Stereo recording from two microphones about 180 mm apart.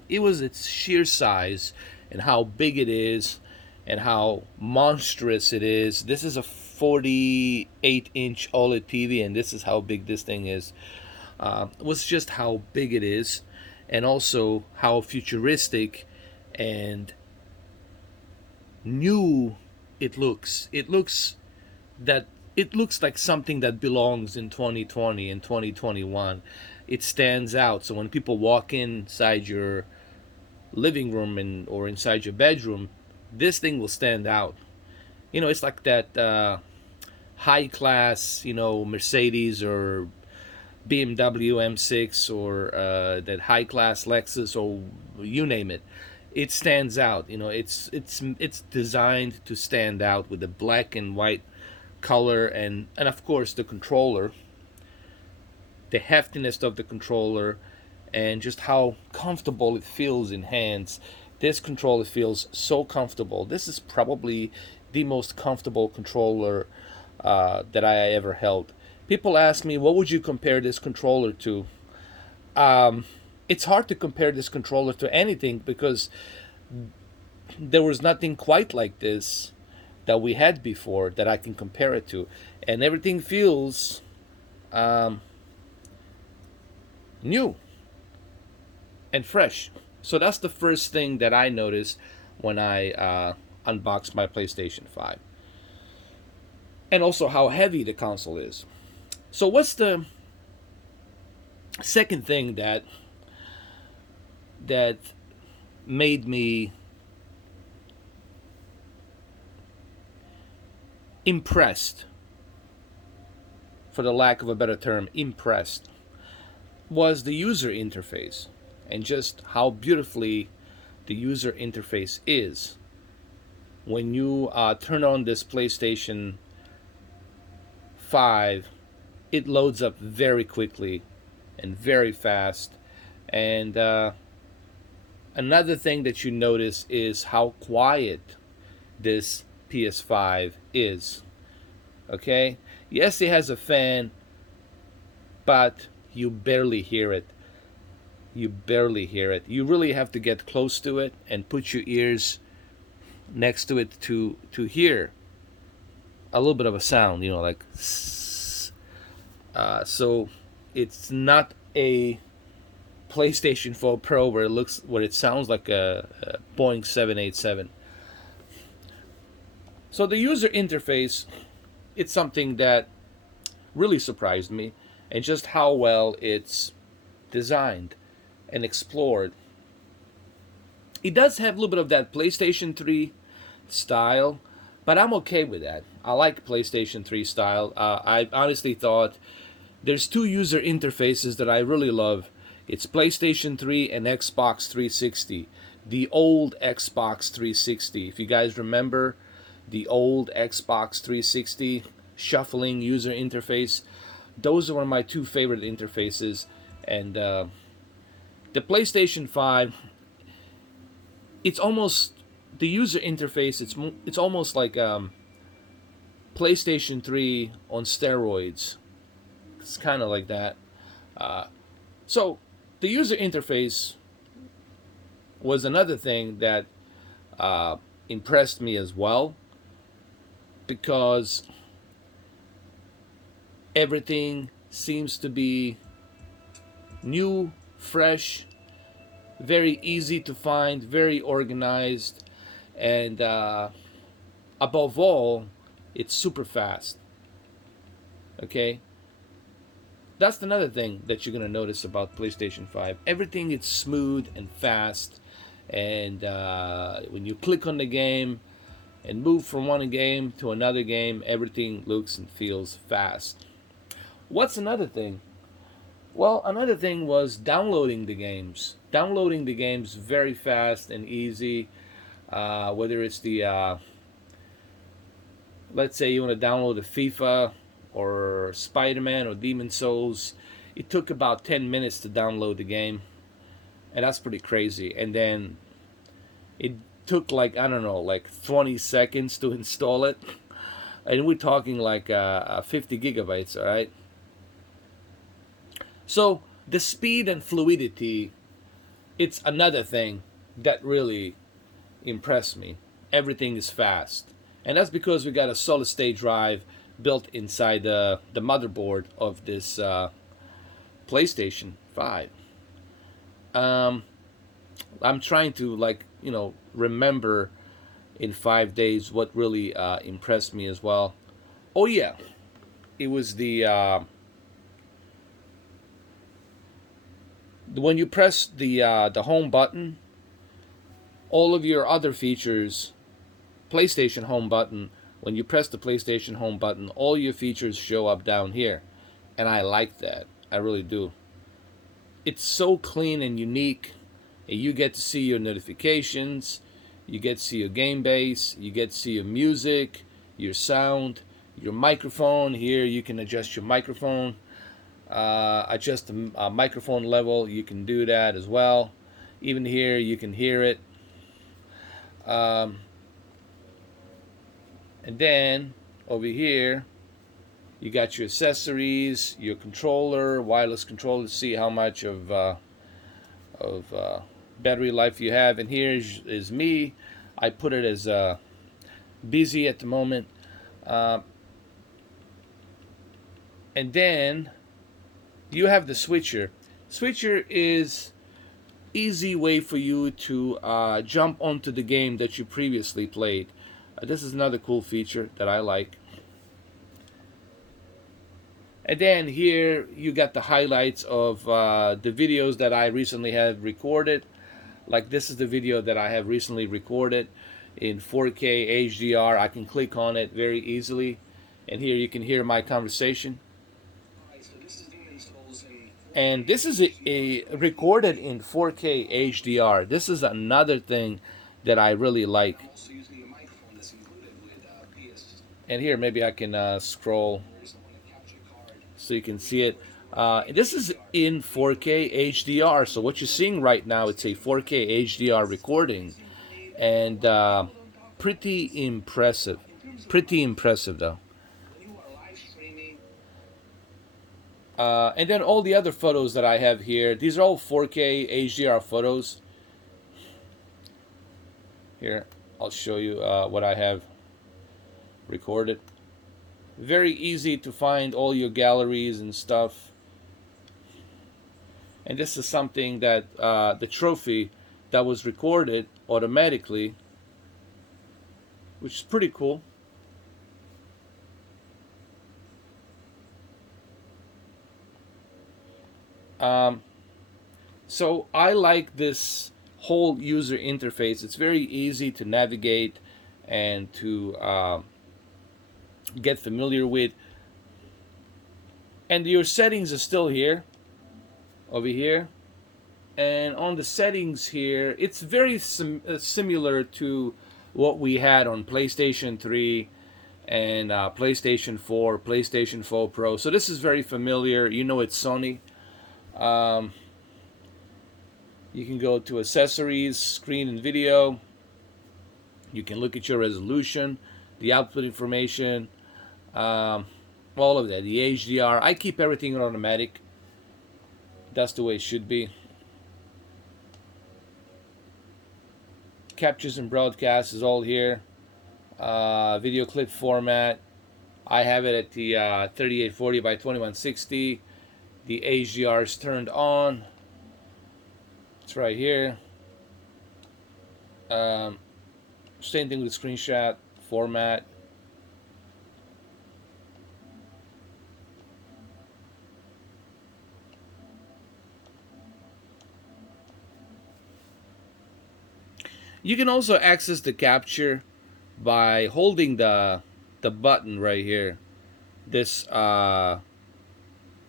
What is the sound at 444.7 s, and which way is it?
Speech, 40° left (ahead or behind).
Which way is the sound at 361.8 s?
40° left (ahead or behind).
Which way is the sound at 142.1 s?
40° left (ahead or behind).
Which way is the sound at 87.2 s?
30° left (ahead or behind).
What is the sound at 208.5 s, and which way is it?
Speech, 30° left (ahead or behind).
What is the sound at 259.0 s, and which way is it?
Speech, 35° left (ahead or behind).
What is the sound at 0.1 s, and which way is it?
Speech, 55° left (ahead or behind).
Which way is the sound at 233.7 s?
30° left (ahead or behind).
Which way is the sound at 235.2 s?
30° left (ahead or behind).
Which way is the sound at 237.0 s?
30° left (ahead or behind).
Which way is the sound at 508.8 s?
40° left (ahead or behind).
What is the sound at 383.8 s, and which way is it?
Speech, 40° left (ahead or behind).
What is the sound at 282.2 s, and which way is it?
Speech, 40° left (ahead or behind).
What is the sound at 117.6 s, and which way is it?
Speech, 35° left (ahead or behind).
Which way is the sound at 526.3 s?
35° left (ahead or behind).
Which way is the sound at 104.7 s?
35° left (ahead or behind).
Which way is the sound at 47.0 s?
40° left (ahead or behind).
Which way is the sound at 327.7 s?
35° left (ahead or behind).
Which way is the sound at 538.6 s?
40° left (ahead or behind).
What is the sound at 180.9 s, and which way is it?
Speech, 35° left (ahead or behind).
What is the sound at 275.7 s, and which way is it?
Speech, 40° left (ahead or behind).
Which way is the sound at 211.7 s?
30° left (ahead or behind).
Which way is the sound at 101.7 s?
45° left (ahead or behind).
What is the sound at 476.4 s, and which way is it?
Speech, 40° left (ahead or behind).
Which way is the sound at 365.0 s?
40° left (ahead or behind).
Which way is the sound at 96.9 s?
35° left (ahead or behind).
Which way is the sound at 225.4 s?
30° left (ahead or behind).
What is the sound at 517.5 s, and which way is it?
Speech, 35° left (ahead or behind).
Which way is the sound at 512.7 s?
35° left (ahead or behind).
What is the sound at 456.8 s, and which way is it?
Speech, 35° left (ahead or behind).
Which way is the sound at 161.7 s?
30° left (ahead or behind).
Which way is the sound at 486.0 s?
35° left (ahead or behind).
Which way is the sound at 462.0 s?
40° left (ahead or behind).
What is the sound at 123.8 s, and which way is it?
Speech, 40° left (ahead or behind).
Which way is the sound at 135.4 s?
45° left (ahead or behind).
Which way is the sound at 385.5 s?
40° left (ahead or behind).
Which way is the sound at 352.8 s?
40° left (ahead or behind).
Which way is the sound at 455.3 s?
30° left (ahead or behind).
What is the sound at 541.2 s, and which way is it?
Speech, 40° left (ahead or behind).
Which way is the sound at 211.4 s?
30° left (ahead or behind).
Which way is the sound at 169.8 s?
35° left (ahead or behind).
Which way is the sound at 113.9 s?
30° left (ahead or behind).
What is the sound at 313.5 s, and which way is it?
A man's voice, 35° left (ahead or behind).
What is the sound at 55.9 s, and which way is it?
Speech, 45° left (ahead or behind).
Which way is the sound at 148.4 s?
35° left (ahead or behind).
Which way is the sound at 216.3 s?
25° left (ahead or behind).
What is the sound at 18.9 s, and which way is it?
Speech, 45° left (ahead or behind).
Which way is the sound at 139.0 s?
45° left (ahead or behind).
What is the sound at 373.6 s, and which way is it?
Speech, 40° left (ahead or behind).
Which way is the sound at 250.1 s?
30° left (ahead or behind).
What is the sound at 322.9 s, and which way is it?
A man's voice, 45° left (ahead or behind).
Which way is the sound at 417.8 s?
20° left (ahead or behind).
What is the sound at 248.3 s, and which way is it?
Speech, 30° left (ahead or behind).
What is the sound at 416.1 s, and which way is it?
Speech, 30° left (ahead or behind).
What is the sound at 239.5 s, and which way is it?
Speech, 35° left (ahead or behind).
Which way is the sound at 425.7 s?
40° left (ahead or behind).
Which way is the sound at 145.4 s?
40° left (ahead or behind).